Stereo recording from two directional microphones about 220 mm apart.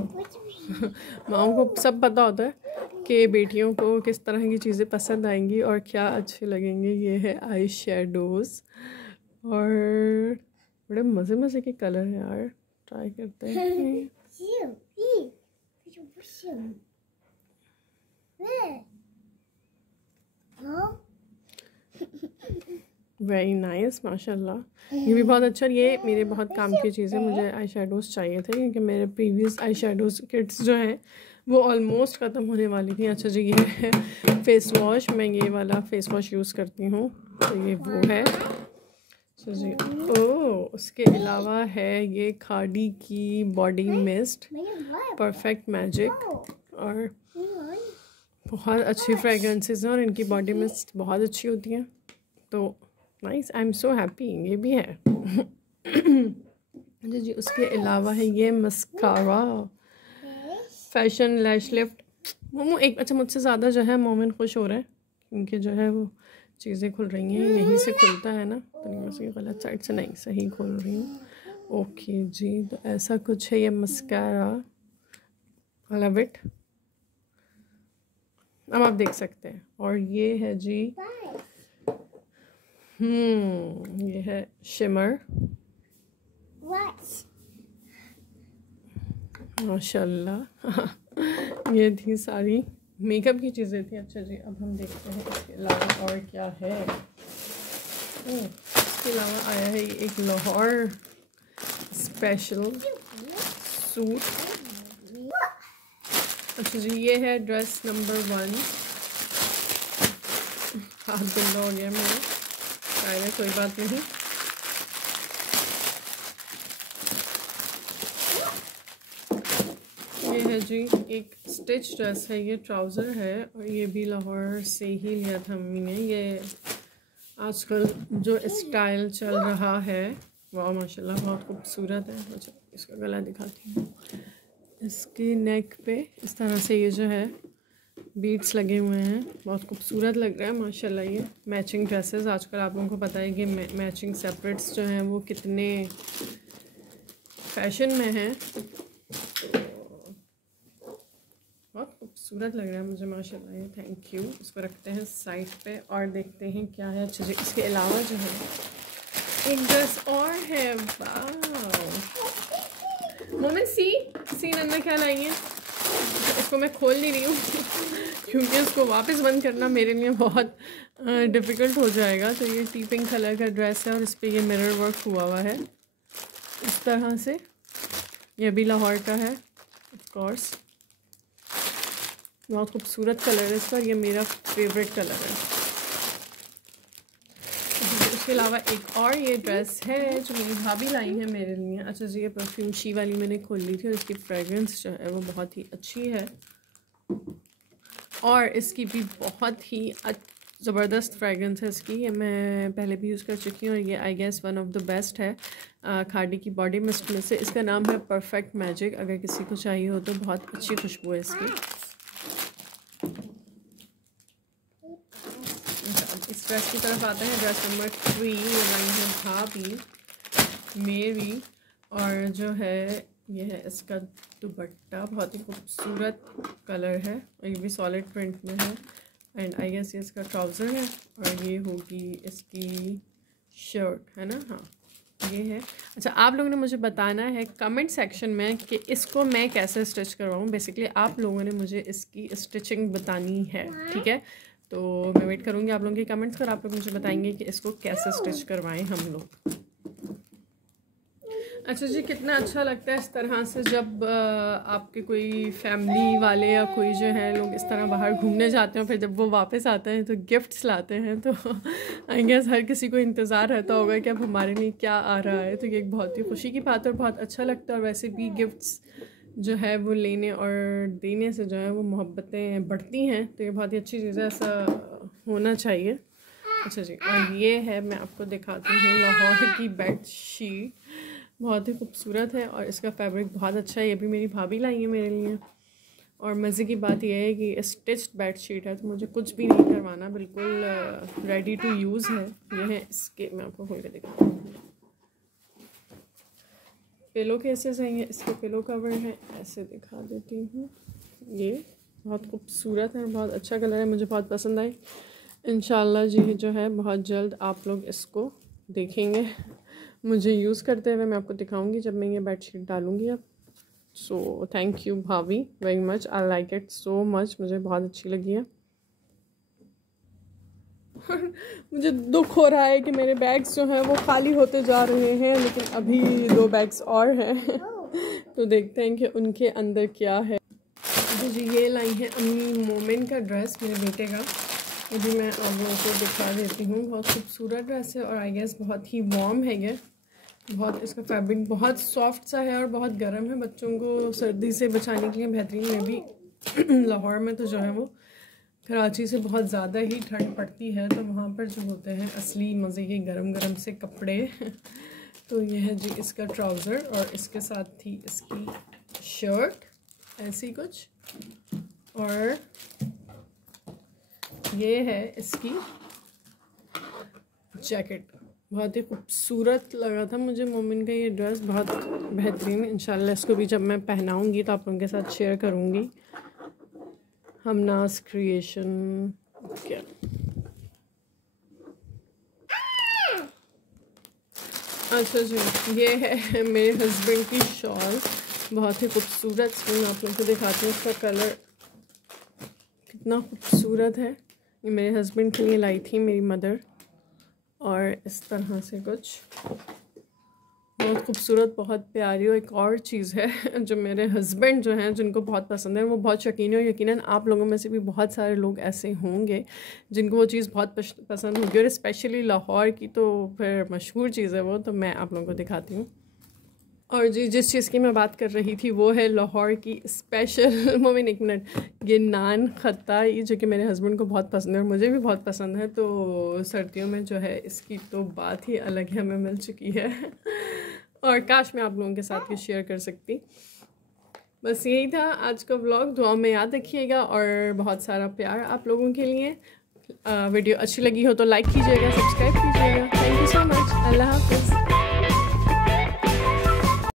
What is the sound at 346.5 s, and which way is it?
A woman's voice, 45° left (ahead or behind).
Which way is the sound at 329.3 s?
25° left (ahead or behind).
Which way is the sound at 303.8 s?
30° right (ahead or behind).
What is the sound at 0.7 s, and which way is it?
Speech, 45° left (ahead or behind).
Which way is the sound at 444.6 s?
Centre (ahead or behind).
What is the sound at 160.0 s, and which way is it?
Speech, 50° right (ahead or behind).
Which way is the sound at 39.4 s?
45° left (ahead or behind).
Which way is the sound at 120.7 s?
50° right (ahead or behind).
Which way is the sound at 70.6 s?
45° left (ahead or behind).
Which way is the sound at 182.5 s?
50° right (ahead or behind).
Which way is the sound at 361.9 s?
35° left (ahead or behind).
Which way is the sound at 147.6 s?
50° right (ahead or behind).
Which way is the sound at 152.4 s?
50° right (ahead or behind).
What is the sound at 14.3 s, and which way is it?
A child's voice, 50° right (ahead or behind).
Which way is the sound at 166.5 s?
50° right (ahead or behind).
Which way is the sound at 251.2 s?
50° right (ahead or behind).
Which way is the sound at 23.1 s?
45° left (ahead or behind).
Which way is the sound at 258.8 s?
50° right (ahead or behind).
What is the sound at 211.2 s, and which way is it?
Speech, 30° right (ahead or behind).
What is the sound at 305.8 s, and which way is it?
Speech, 25° right (ahead or behind).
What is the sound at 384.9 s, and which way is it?
Speech, 50° left (ahead or behind).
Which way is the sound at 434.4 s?
45° left (ahead or behind).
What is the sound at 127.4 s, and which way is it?
Speech, 50° right (ahead or behind).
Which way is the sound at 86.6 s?
35° right (ahead or behind).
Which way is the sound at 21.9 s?
35° right (ahead or behind).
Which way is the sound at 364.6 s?
40° left (ahead or behind).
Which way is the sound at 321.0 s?
50° left (ahead or behind).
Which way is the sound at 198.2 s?
50° right (ahead or behind).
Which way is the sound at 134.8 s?
40° right (ahead or behind).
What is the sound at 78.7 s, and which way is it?
Speech, 50° left (ahead or behind).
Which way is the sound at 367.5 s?
45° left (ahead or behind).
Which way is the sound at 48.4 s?
45° left (ahead or behind).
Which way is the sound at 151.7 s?
45° right (ahead or behind).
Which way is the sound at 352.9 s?
45° left (ahead or behind).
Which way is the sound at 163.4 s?
45° right (ahead or behind).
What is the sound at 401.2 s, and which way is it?
Speech, 45° left (ahead or behind).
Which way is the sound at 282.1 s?
35° right (ahead or behind).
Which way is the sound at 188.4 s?
50° right (ahead or behind).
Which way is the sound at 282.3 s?
40° right (ahead or behind).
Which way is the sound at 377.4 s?
40° left (ahead or behind).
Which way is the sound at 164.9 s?
50° right (ahead or behind).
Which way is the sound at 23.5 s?
45° left (ahead or behind).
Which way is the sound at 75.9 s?
50° left (ahead or behind).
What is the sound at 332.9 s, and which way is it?
A woman's voice, 45° left (ahead or behind).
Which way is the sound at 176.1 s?
10° right (ahead or behind).